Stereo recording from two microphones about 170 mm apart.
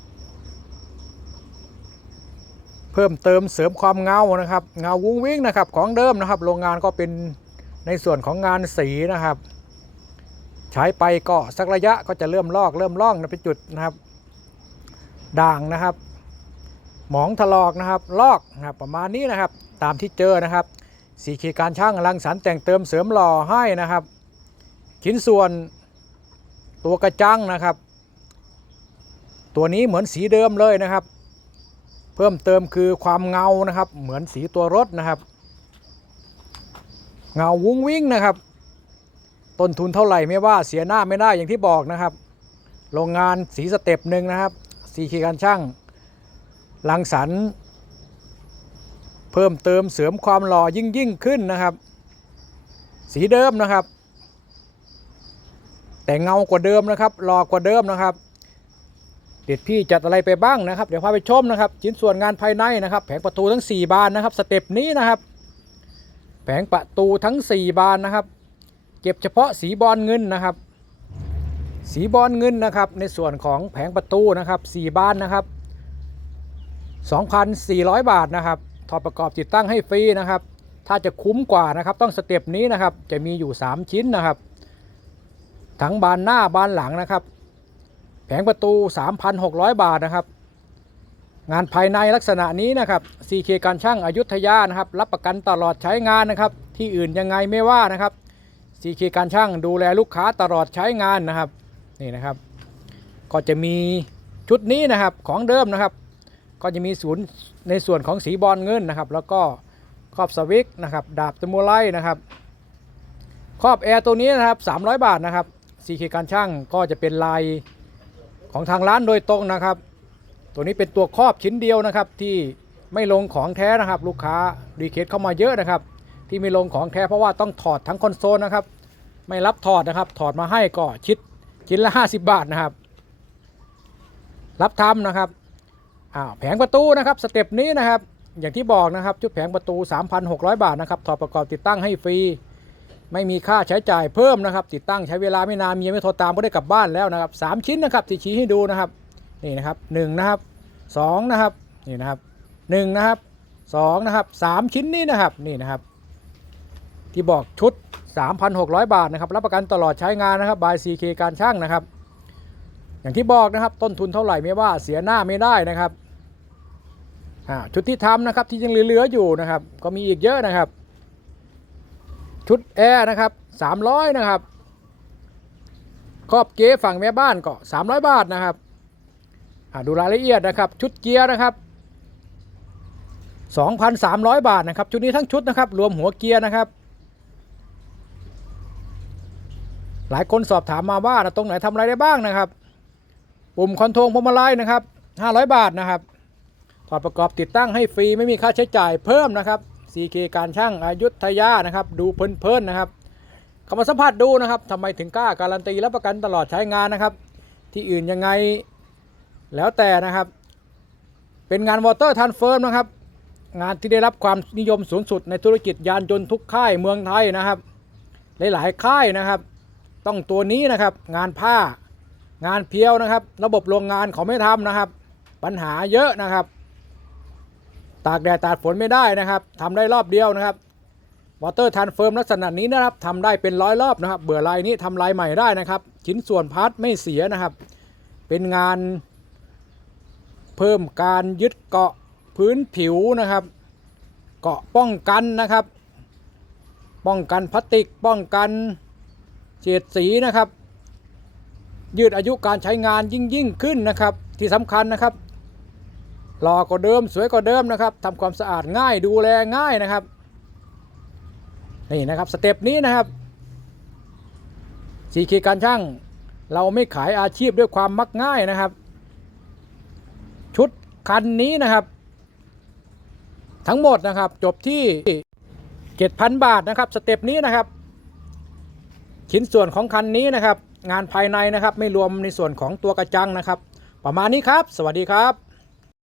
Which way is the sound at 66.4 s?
10° left (ahead or behind).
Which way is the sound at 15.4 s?
5° left (ahead or behind).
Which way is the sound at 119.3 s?
5° left (ahead or behind).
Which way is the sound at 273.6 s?
20° left (ahead or behind).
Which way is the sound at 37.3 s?
Centre (ahead or behind).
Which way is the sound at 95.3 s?
10° left (ahead or behind).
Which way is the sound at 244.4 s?
20° left (ahead or behind).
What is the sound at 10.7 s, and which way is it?
Speech, 5° left (ahead or behind).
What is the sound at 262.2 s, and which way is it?
Speech, 20° left (ahead or behind).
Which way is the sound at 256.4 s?
20° left (ahead or behind).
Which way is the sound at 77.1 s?
15° left (ahead or behind).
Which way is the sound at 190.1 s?
15° left (ahead or behind).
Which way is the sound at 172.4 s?
15° left (ahead or behind).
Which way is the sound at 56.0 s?
5° left (ahead or behind).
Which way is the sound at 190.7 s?
10° left (ahead or behind).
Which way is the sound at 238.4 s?
20° left (ahead or behind).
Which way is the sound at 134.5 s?
15° left (ahead or behind).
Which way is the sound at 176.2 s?
15° left (ahead or behind).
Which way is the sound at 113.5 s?
10° left (ahead or behind).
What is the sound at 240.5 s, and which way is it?
Speech, 20° left (ahead or behind).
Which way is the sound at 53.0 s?
5° left (ahead or behind).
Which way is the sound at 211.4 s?
15° left (ahead or behind).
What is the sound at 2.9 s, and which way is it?
Speech, 5° left (ahead or behind).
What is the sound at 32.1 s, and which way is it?
Speech, 5° left (ahead or behind).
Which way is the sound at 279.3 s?
15° left (ahead or behind).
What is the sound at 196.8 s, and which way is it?
Speech, 15° left (ahead or behind).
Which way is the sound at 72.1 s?
15° left (ahead or behind).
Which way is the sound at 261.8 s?
20° left (ahead or behind).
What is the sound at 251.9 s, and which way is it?
Speech, 20° left (ahead or behind).